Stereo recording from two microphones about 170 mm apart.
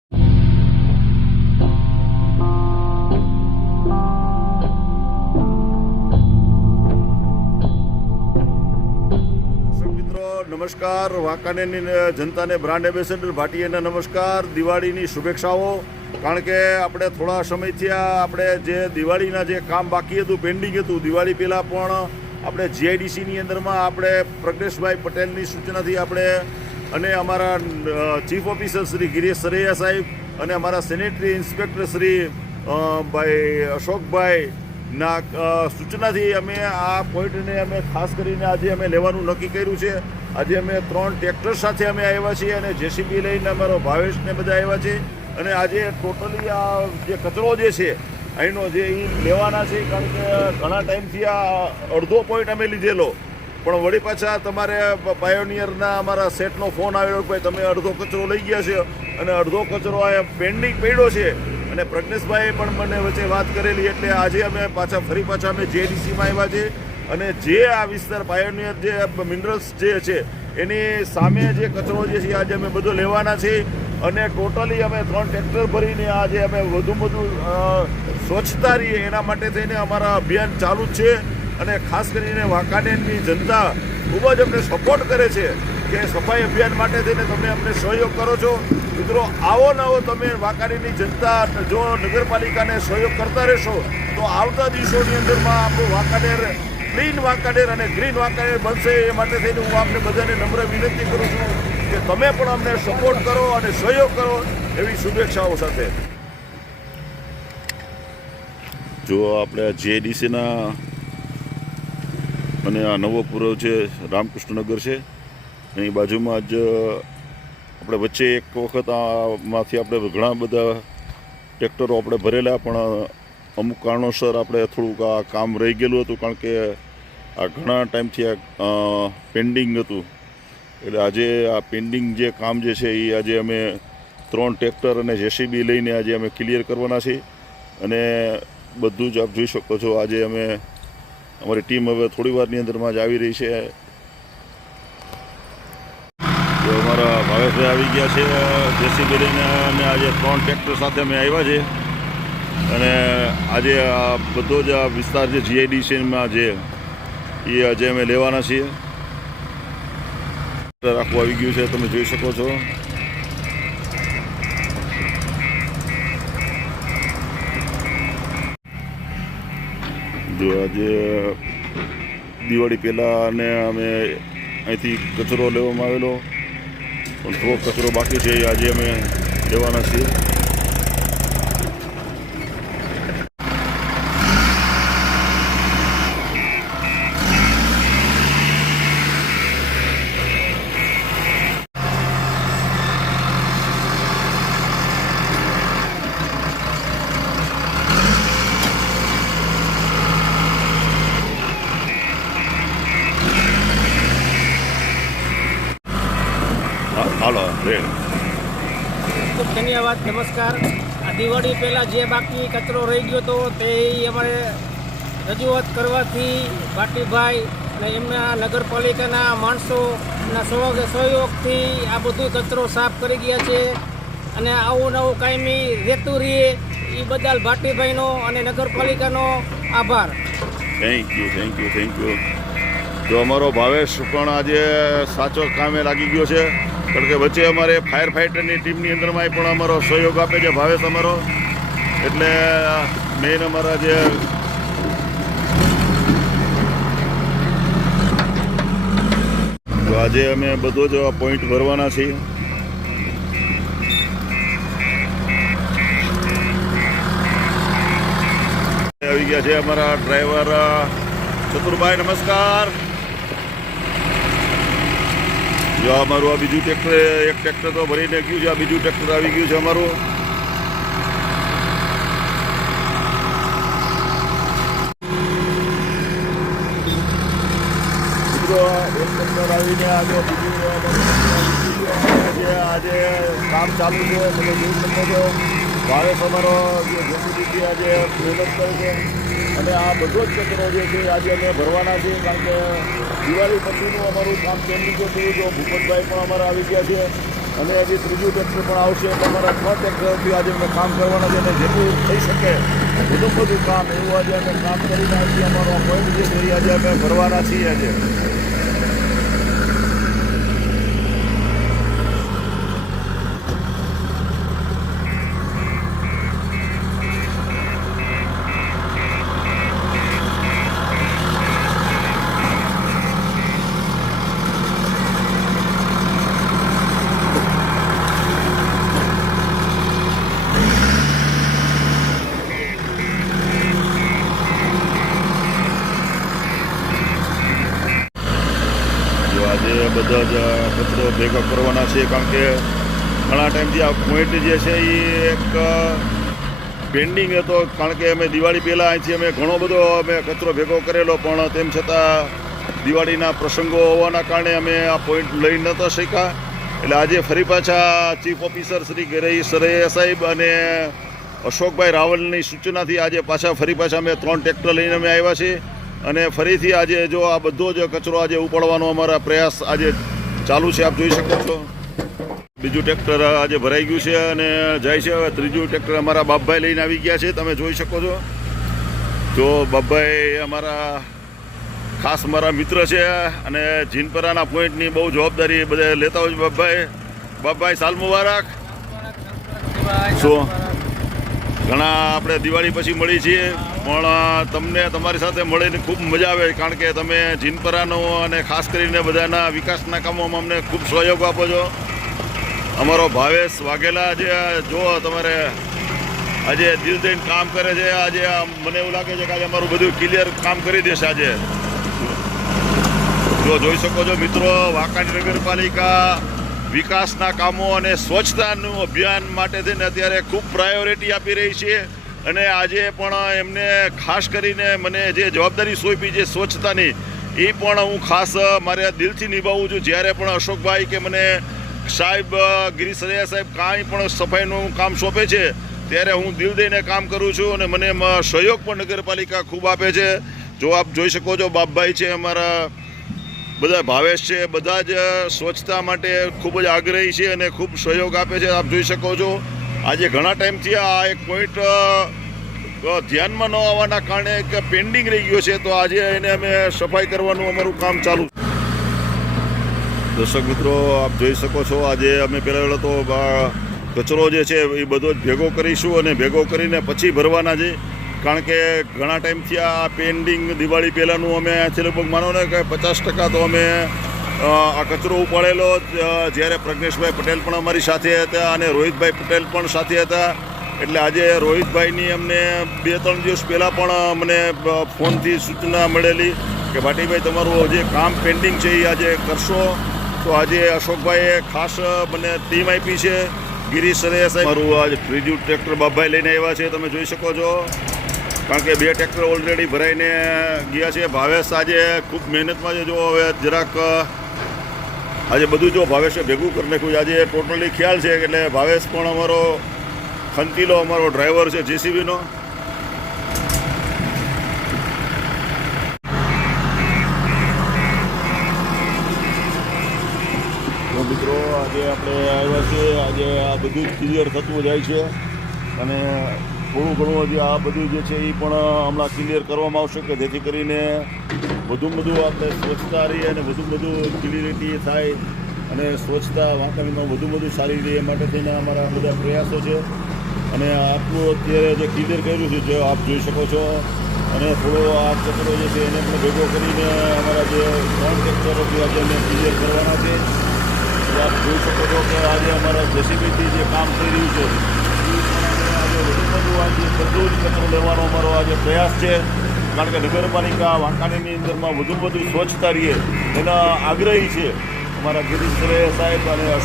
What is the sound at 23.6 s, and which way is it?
Speech, centre (ahead or behind).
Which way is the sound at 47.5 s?
Centre (ahead or behind).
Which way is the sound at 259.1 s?
5° right (ahead or behind).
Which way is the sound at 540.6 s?
60° right (ahead or behind).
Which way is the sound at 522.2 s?
35° right (ahead or behind).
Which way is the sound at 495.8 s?
Centre (ahead or behind).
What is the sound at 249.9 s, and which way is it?
Speech, 5° right (ahead or behind).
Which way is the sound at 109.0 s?
Centre (ahead or behind).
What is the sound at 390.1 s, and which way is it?
Speech, centre (ahead or behind).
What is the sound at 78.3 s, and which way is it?
Speech, centre (ahead or behind).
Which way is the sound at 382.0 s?
10° right (ahead or behind).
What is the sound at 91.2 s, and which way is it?
Speech, centre (ahead or behind).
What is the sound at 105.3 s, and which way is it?
Speech, centre (ahead or behind).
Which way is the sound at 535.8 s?
65° right (ahead or behind).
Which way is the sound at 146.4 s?
Centre (ahead or behind).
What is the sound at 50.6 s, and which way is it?
Speech, 5° right (ahead or behind).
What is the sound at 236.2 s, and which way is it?
Speech, 5° right (ahead or behind).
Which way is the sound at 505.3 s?
5° right (ahead or behind).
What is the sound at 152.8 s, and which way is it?
Speech, 5° right (ahead or behind).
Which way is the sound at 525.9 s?
15° right (ahead or behind).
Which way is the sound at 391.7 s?
5° right (ahead or behind).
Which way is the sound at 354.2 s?
5° right (ahead or behind).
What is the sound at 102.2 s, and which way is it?
Speech, 5° right (ahead or behind).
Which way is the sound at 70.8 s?
Centre (ahead or behind).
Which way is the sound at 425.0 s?
10° right (ahead or behind).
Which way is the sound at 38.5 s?
10° right (ahead or behind).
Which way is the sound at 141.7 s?
Centre (ahead or behind).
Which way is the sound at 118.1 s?
10° right (ahead or behind).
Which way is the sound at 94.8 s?
65° right (ahead or behind).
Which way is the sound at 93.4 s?
Centre (ahead or behind).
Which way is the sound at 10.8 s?
Centre (ahead or behind).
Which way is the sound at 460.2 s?
5° right (ahead or behind).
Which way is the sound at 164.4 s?
5° right (ahead or behind).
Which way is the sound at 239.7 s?
10° right (ahead or behind).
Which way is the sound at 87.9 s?
Centre (ahead or behind).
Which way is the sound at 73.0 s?
Centre (ahead or behind).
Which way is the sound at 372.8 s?
5° right (ahead or behind).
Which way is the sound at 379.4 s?
10° right (ahead or behind).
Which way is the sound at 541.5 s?
50° right (ahead or behind).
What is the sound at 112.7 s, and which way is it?
Speech, 5° right (ahead or behind).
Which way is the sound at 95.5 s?
Centre (ahead or behind).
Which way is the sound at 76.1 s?
5° right (ahead or behind).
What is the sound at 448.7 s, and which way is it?
Speech, 5° right (ahead or behind).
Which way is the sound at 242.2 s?
Centre (ahead or behind).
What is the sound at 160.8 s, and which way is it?
Speech, 5° right (ahead or behind).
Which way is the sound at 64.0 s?
Centre (ahead or behind).